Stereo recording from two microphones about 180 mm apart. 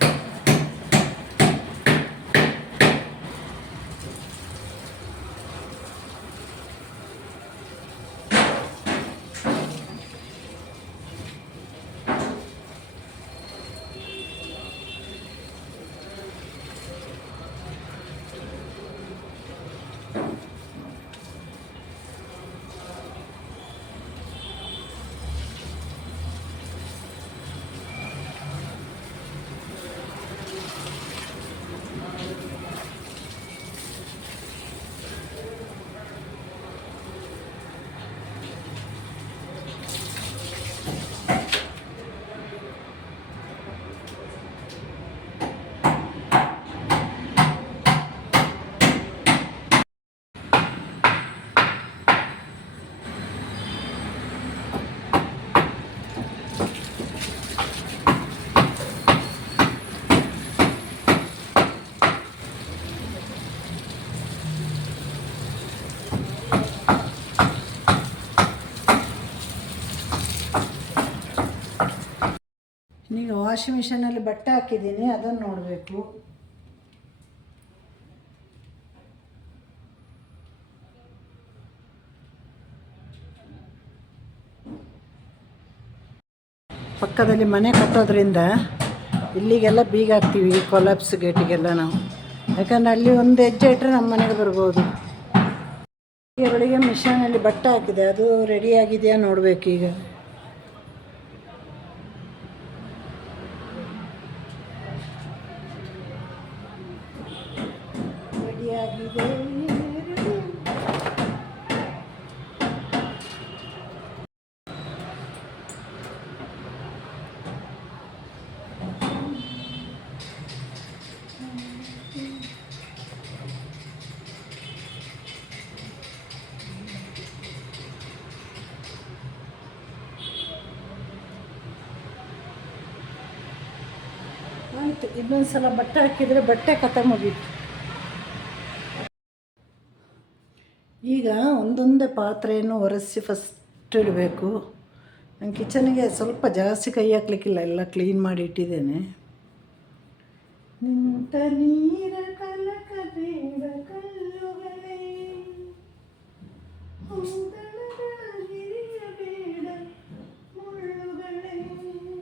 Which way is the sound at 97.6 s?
30° right (ahead or behind).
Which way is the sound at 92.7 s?
5° left (ahead or behind).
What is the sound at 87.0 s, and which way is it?
Speech, 5° left (ahead or behind).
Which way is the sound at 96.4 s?
10° right (ahead or behind).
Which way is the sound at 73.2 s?
75° left (ahead or behind).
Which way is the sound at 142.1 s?
10° right (ahead or behind).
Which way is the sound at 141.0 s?
45° right (ahead or behind).